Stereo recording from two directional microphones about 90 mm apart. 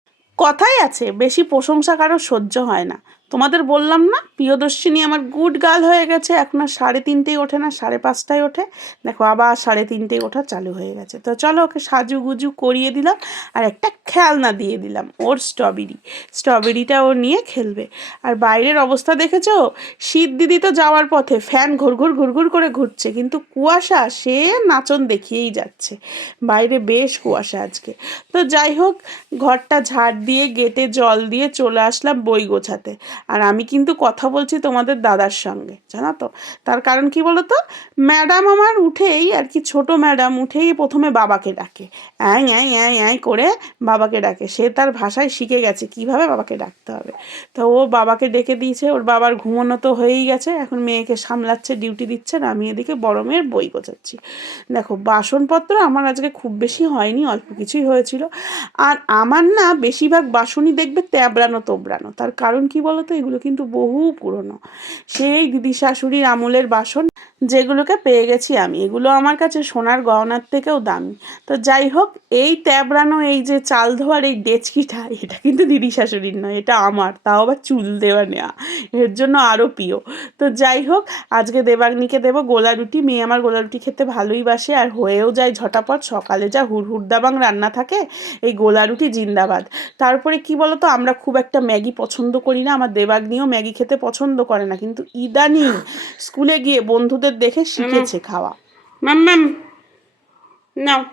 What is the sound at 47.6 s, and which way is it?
Speech, 20° right (ahead or behind).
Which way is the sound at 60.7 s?
45° right (ahead or behind).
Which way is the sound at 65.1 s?
40° right (ahead or behind).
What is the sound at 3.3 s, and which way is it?
A woman's voice, 25° right (ahead or behind).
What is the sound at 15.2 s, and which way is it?
A woman's voice, 20° right (ahead or behind).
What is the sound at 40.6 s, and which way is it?
Speech, 40° right (ahead or behind).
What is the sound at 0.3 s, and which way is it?
A woman's voice, 25° right (ahead or behind).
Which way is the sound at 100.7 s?
Centre (ahead or behind).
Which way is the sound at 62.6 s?
35° right (ahead or behind).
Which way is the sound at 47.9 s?
40° right (ahead or behind).